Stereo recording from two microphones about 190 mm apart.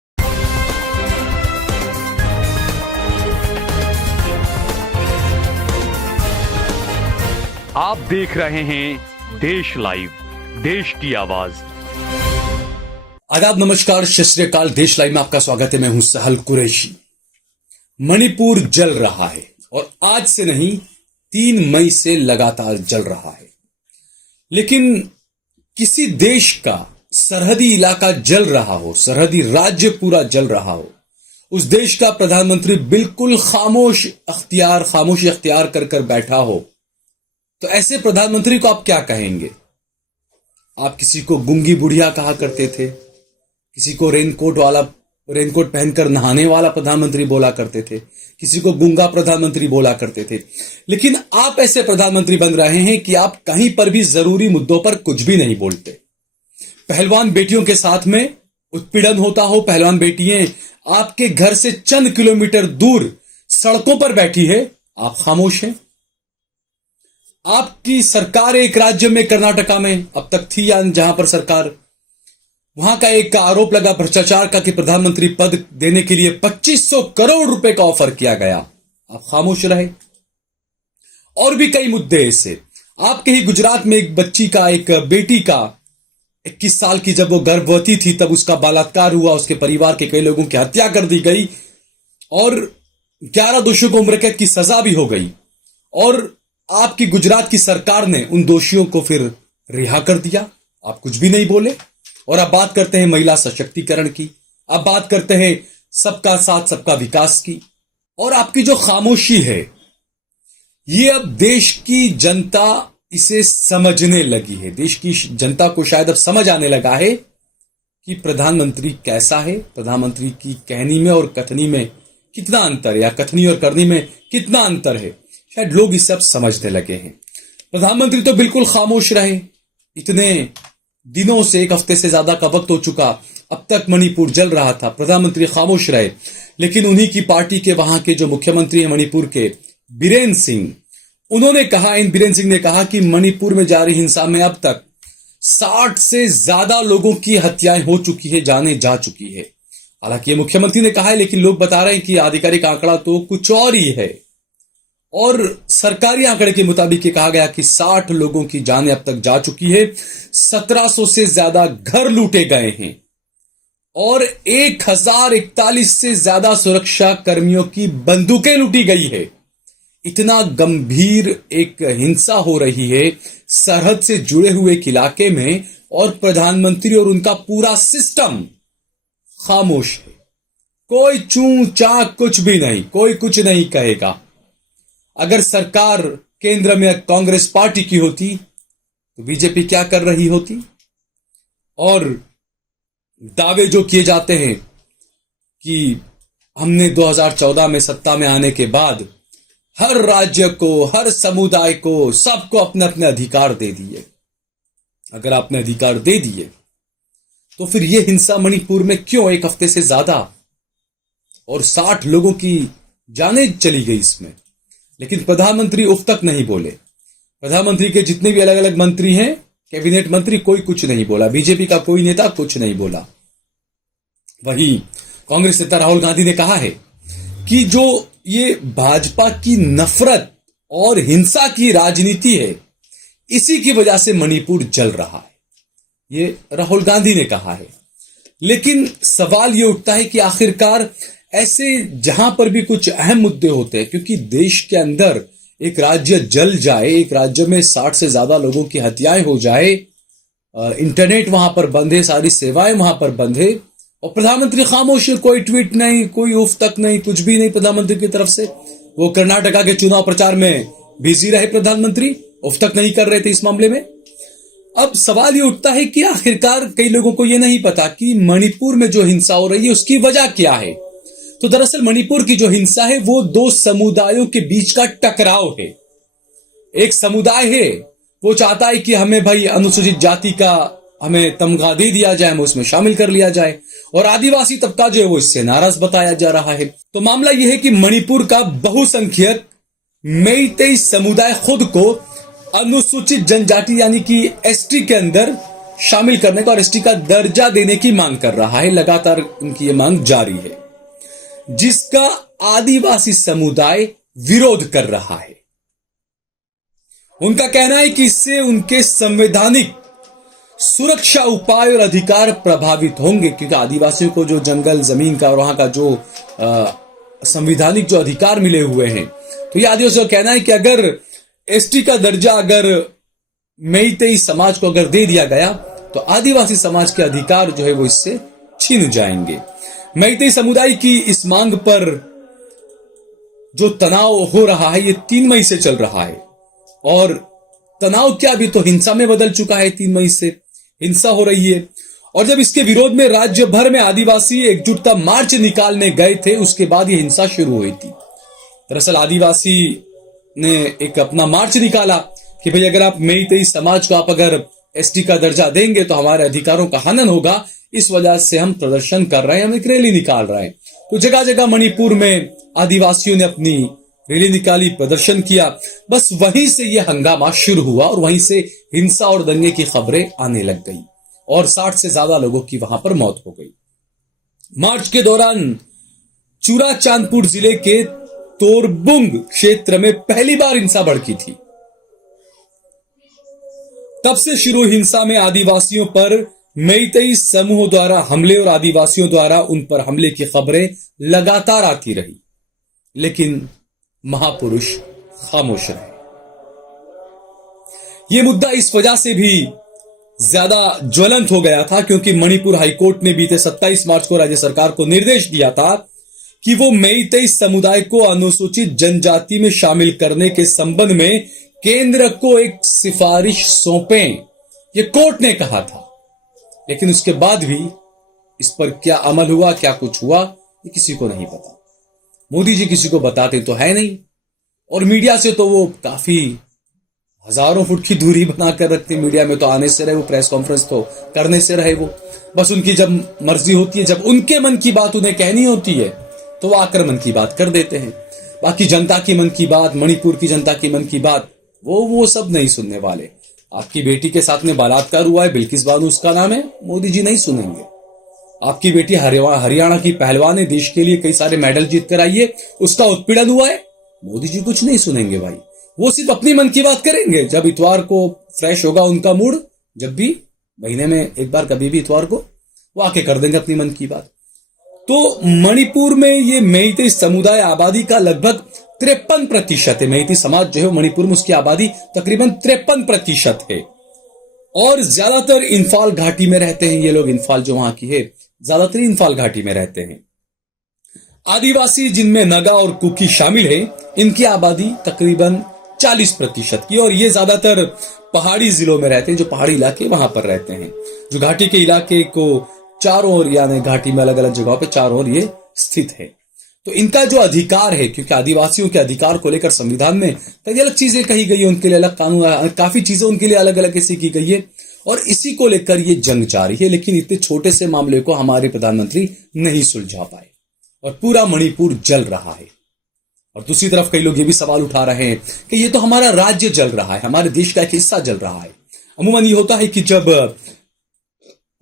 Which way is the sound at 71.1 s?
55° right (ahead or behind).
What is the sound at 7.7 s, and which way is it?
A man's voice, centre (ahead or behind).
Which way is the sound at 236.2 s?
55° right (ahead or behind).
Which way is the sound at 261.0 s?
55° right (ahead or behind).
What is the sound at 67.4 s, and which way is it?
A man's voice, 60° right (ahead or behind).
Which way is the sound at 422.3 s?
55° right (ahead or behind).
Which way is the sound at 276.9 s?
55° right (ahead or behind).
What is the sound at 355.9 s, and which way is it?
Speech, 55° right (ahead or behind).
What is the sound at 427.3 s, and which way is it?
Speech, 55° right (ahead or behind).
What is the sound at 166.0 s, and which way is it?
A man's voice, 55° right (ahead or behind).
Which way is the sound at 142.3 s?
60° right (ahead or behind).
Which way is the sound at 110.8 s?
55° right (ahead or behind).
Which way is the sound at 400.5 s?
60° right (ahead or behind).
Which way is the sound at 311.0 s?
60° right (ahead or behind).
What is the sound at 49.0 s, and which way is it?
A man's voice, 55° right (ahead or behind).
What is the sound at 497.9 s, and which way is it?
Speech, 60° right (ahead or behind).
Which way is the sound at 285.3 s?
55° right (ahead or behind).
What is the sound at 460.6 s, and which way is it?
A man's voice, 55° right (ahead or behind).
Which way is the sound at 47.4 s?
55° right (ahead or behind).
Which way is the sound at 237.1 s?
55° right (ahead or behind).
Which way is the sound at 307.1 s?
60° right (ahead or behind).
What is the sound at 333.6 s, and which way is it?
A man's voice, 55° right (ahead or behind).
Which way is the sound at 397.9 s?
55° right (ahead or behind).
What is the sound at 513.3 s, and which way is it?
Speech, 60° right (ahead or behind).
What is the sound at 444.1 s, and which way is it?
Speech, 55° right (ahead or behind).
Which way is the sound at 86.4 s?
55° right (ahead or behind).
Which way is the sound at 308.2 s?
60° right (ahead or behind).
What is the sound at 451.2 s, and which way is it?
Speech, 55° right (ahead or behind).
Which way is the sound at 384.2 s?
60° right (ahead or behind).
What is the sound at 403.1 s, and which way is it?
Speech, 60° right (ahead or behind).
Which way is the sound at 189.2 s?
55° right (ahead or behind).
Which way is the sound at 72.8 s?
55° right (ahead or behind).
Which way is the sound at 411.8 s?
55° right (ahead or behind).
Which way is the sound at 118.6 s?
55° right (ahead or behind).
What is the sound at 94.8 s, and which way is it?
Speech, 55° right (ahead or behind).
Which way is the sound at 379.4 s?
60° right (ahead or behind).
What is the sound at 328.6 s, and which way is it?
Speech, 60° right (ahead or behind).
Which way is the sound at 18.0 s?
55° right (ahead or behind).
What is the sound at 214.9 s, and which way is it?
A man's voice, 55° right (ahead or behind).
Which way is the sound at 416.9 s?
55° right (ahead or behind).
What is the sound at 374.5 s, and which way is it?
Speech, 55° right (ahead or behind).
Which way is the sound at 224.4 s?
55° right (ahead or behind).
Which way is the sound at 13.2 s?
55° right (ahead or behind).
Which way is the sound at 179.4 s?
60° right (ahead or behind).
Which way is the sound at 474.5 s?
55° right (ahead or behind).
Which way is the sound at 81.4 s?
60° right (ahead or behind).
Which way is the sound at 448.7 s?
55° right (ahead or behind).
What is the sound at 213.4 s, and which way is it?
A man's voice, 55° right (ahead or behind).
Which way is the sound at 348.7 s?
55° right (ahead or behind).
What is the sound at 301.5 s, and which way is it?
A man's voice, 60° right (ahead or behind).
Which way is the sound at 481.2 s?
60° right (ahead or behind).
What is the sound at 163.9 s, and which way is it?
Speech, 55° right (ahead or behind).